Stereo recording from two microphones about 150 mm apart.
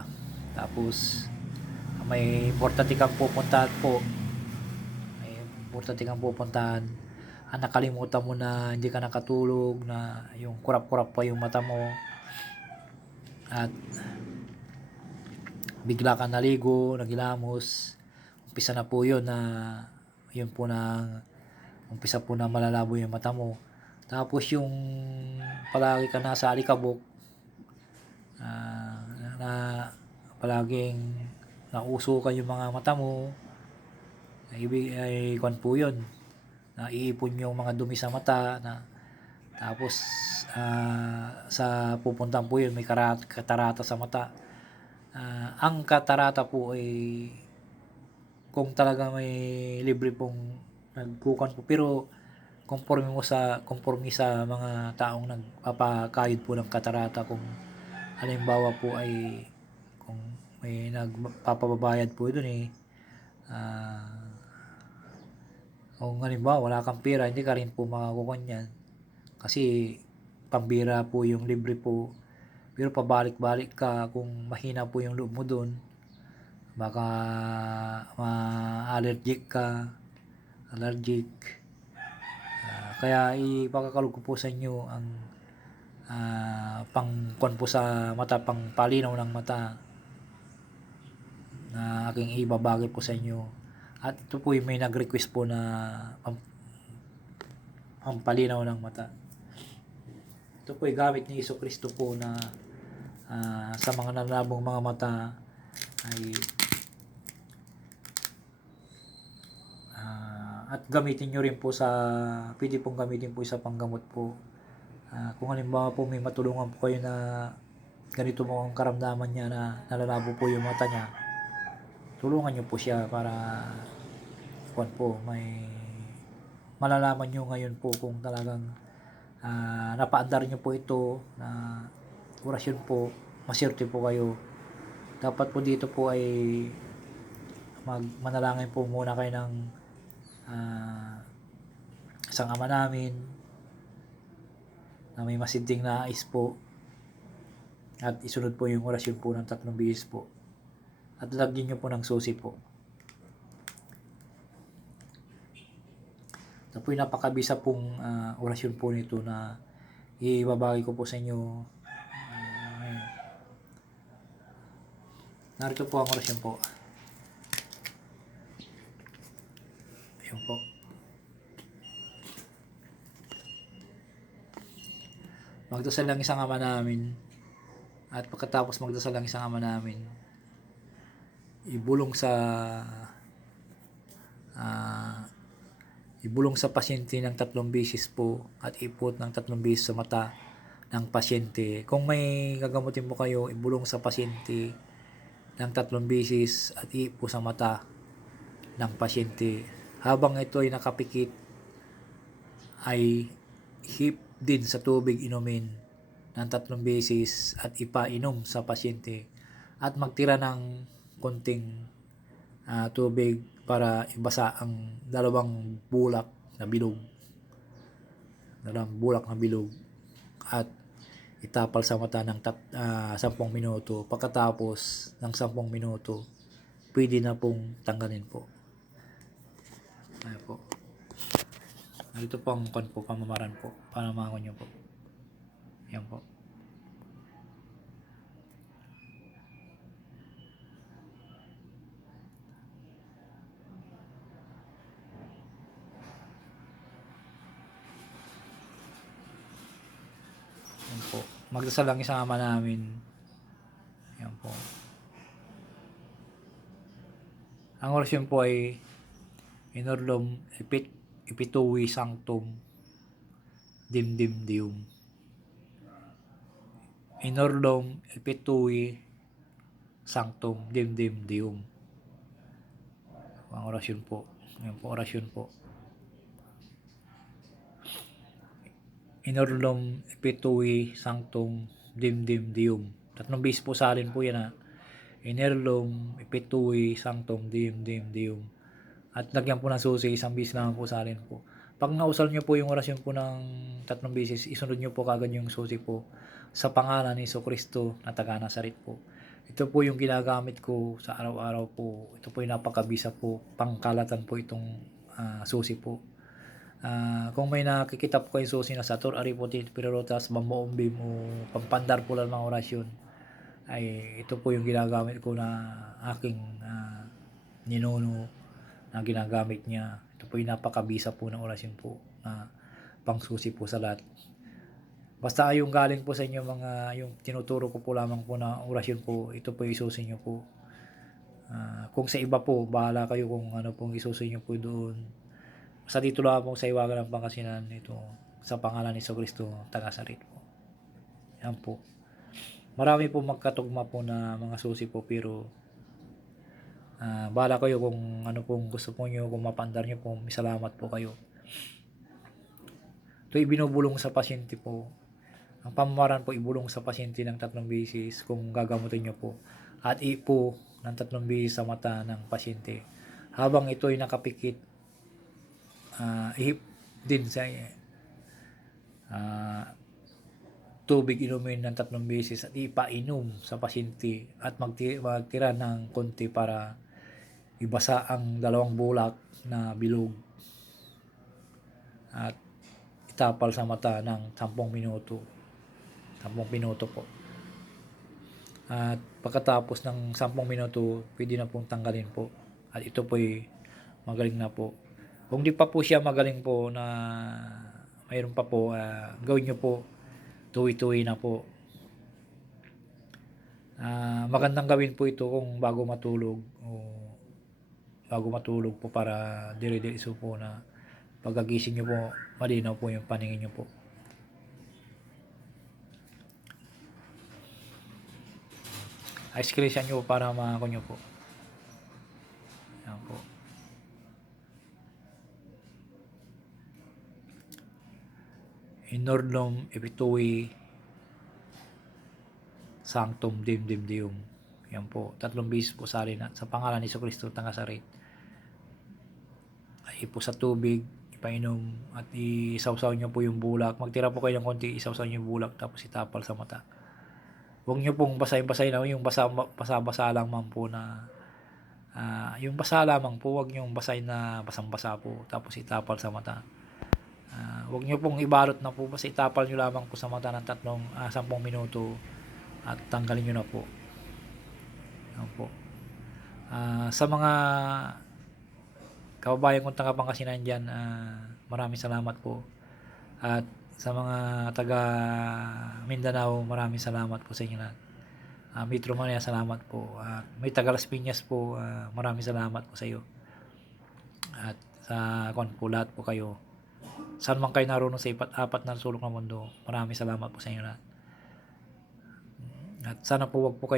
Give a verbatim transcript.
Tapos may importante kang pupuntahan po, may importante kang pupuntahan, ah, nakalimutan mo na, hindi ka nakatulog, na yung kurap-kurap pa yung mata mo, at bigla ka naligo, nagilamos, umpisa na po yun na yun po na umpisa po na malalabo yung mata mo. Tapos yung palagi ka nasa alikabok, uh, na palaging nausukan yung mga mata mo, ibig ay kwan po yun, naiipon yung mga dumi sa mata, na tapos uh, sa pupuntan po yun may karat, katarata sa mata. Uh, ang katarata po ay kung talaga may libre pong nagkukan po, pero conforme mo sa conforme sa mga taong nagpapakayod po ng katarata, kung halimbawa po ay kung may nagpapababayad po doon eh, uh, kung halimbawa wala kang pera, hindi ka rin po makakukuha yan kasi pambira po yung libre po. Pero pabalik-balik ka, kung mahina po yung loob mo doon, baka ma-allergic ka, allergic. Uh, kaya ipakakalog ko po sa inyo ang uh, pangkon po sa mata, pang palinaw ng mata na aking ibabagay po sa inyo. At ito po may nag-request po na pang, pampalinaw ng mata. Ito po ay gamit ni Iso Kristo po na uh, sa mga nanabong mga mata ay uh, at gamitin nyo rin po sa, pwede pong gamitin po sa panggamot po. Uh, kung halimbawa po may matulungan po kayo na ganito mo ang karamdaman niya, na nalalabo po yung mata niya, tulungan nyo po siya para kung po may malalaman nyo ngayon po kung talagang uh, napaandar nyo po ito na orasyon po, maswerte po kayo. Dapat po dito po ay magmanalangin po muna kayo ng uh, isang Ama namin na may masiding nais po, at isunod po yung orasyon po ng tatlong bihis po, at lagyan nyo po ng susi po. Ito po yung napakabisa pong uh, orasyon po nito na ibabagay ko po sa inyo. Uh, narito po ang orasyon po. Ayun po. Magdasal lang isang Ama namin, at pagkatapos magdasal lang isang Ama namin, ibulong sa uh, ibulong sa pasyente ng tatlong beses po, at ipot ng tatlong beses sa mata ng pasyente. Kung may gagamutin mo kayo, ibulong sa pasyente ng tatlong beses at ipo sa mata ng pasyente. Habang ito ay nakapikit, ay hip din sa tubig inumin ng tatlong beses at ipainom sa pasyente, at magtira ng konting uh, tubig para ibasa ang dalawang bulak na bilog, dalawang bulak na bilog, at itapal sa mata ng tat, uh, sampung minuto. Pagkatapos ng sampung minuto, pwede na pong tanggalin po. Ayan po. Ito po ang kon po, pamamaran po, panamangon nyo po. Ayan po. Ayan po. Magdasal lang isang Ama namin. Ayan po. Ang orasyon po ay Inorlum epit ipituwi sanctum dimdimdium. In ordum epitui sanctum dimdimdium. Ang orasyon po. Ang po orasyon po. In ordum epitui sanctum dimdimdium. Tatlong base po sa alin po yan ha. In ordum epitui sanctum dimdimdium. At lagyan po ng susi, isang base naman po sa alin po. Pag nausal nyo po yung orasyon po ng tatlong beses, isunod nyo po kagad yung susi po sa pangalan ni Jesucristo na taga Nazaret po. Ito po yung ginagamit ko sa araw-araw po. Ito po yung napakabisa po. Pangkalatan po itong uh, susi po. Uh, kung may nakikita po kayong susi na Satur, Aripotit, Pirurotas, Bamboombim o Pampandar po lang mga orasyon, ay ito po yung ginagamit ko na aking uh, ninuno na ginagamit niya. Ito po yung napakabisa po ng orasyon po na uh, pangsusi po sa lahat. Basta yung galing po sa inyo mga, yung tinuturo ko po lamang po na orasyon po, ito po yung isusin nyo po. Uh, kung sa iba po, bahala kayo kung ano pong isusin nyo po doon. Basta dito lang po sa Hiwaga ng Pangasinan, ito, sa pangalan ni Jesucristo, taga Nazaret po. Yan po. Marami po magkatugma po na mga susi po, pero uh, bahala kayo kung ano pong gusto po nyo, kung mapandar nyo po, may salamat po kayo. Ito ibinubulong sa pasyente po. Ang pamamaraan po, ibulong sa pasyente ng tatlong beses kung gagamutin nyo po. At ipo ng tatlong beses sa mata ng pasyente. Habang ito ay nakapikit, uh, ihip din sa uh, tubig inumin ng tatlong beses at ipainom sa pasyente at magtira, magtira ng konti para ibasa ang dalawang bulak na bilog. At itapal sa mata ng sampung minuto. sampung minuto po. At pagkatapos ng sampung minuto, pwede na pong tanggalin po. At ito po ay magaling na po. Kung di pa po siya magaling po na mayroon pa po, uh, gawin nyo po, tuwi-tuwi na po. Uh, magandang gawin po ito kung bago matulog. O bago matulog po para dire-diretso po na pagkagising nyo po, malinaw po yung paningin nyo po. I-screenshot nyo para makako nyo po. Yan po. In ordum epitui sanctum dimdimdium. Yan po. Tatlong beses po sa alin sa pangalan ni Jesucristo taga Nazaret. Ay po sa tubig, ipainom at isawsaw nyo po yung bulak. Magtira po kayo ng konti, isawsaw nyo yung bulak tapos itapal sa mata. Huwag nyo pong basahin-basahin lang, yung basa-basa lang man po na, uh, yung basa lamang po, huwag nyo basahin na basang-basa po, tapos itapal sa mata. Uh, huwag nyo pong ibalot na po, basta itapal nyo lamang po sa mata ng tatlong, uh, sampung minuto, at tanggalin nyo na po. Yan po. Uh, sa mga kababayan kong taga Pangasinan dyan, uh, maraming salamat po. At sa mga taga Mindanao, maraming salamat po sa inyo lahat. Uh, Metro Manila, salamat po. Uh, may taga Las Piñas po, uh, maraming salamat po sa iyo. At sa kon po lahat po kayo. Saan man kayo naroon sa ipat-apat na sulok ng mundo, maraming salamat po sa inyo lahat. At sana po wag po kayo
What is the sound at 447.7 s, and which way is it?
Speech, 10° left (ahead or behind).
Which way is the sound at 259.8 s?
5° left (ahead or behind).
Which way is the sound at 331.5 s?
10° left (ahead or behind).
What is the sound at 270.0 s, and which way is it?
Speech, 10° left (ahead or behind).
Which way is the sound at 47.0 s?
10° left (ahead or behind).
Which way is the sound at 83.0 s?
5° left (ahead or behind).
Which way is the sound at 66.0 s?
5° left (ahead or behind).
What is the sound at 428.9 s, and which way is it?
Speech, 5° left (ahead or behind).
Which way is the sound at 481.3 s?
10° right (ahead or behind).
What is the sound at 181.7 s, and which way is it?
Speech, 15° left (ahead or behind).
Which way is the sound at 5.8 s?
10° left (ahead or behind).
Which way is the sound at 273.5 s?
5° left (ahead or behind).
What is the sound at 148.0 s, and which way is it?
Speech, centre (ahead or behind).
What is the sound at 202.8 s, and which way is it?
A man's voice, 15° left (ahead or behind).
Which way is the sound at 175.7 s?
10° left (ahead or behind).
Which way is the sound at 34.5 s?
5° left (ahead or behind).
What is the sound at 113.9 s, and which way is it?
Speech, 10° right (ahead or behind).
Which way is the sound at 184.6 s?
15° left (ahead or behind).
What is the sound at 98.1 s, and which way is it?
Speech, 5° left (ahead or behind).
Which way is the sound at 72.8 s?
10° left (ahead or behind).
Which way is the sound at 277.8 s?
15° left (ahead or behind).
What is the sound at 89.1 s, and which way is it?
Mantra, 5° left (ahead or behind).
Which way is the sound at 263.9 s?
10° left (ahead or behind).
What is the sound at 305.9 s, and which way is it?
Speech, 20° left (ahead or behind).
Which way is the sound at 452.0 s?
5° left (ahead or behind).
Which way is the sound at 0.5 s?
Centre (ahead or behind).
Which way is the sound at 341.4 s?
15° left (ahead or behind).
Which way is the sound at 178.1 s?
10° left (ahead or behind).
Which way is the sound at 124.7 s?
10° left (ahead or behind).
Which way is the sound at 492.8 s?
5° left (ahead or behind).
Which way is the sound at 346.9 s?
5° left (ahead or behind).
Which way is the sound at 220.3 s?
25° left (ahead or behind).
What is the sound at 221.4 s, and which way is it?
Speech, 25° left (ahead or behind).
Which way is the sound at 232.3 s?
5° right (ahead or behind).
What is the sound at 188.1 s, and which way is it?
A man's voice, 10° left (ahead or behind).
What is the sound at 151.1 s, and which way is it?
Speech, 5° left (ahead or behind).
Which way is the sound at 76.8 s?
5° left (ahead or behind).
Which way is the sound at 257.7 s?
10° left (ahead or behind).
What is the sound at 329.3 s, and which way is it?
Speech, 15° left (ahead or behind).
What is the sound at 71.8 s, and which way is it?
Mantra, 5° right (ahead or behind).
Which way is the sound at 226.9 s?
10° left (ahead or behind).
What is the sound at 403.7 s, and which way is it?
Speech, 5° left (ahead or behind).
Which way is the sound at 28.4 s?
5° left (ahead or behind).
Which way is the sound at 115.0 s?
5° left (ahead or behind).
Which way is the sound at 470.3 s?
5° left (ahead or behind).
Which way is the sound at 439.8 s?
Centre (ahead or behind).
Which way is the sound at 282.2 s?
10° left (ahead or behind).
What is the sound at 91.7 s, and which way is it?
Speech, 5° left (ahead or behind).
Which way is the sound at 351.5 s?
15° left (ahead or behind).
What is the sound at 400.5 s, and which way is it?
Speech, 10° left (ahead or behind).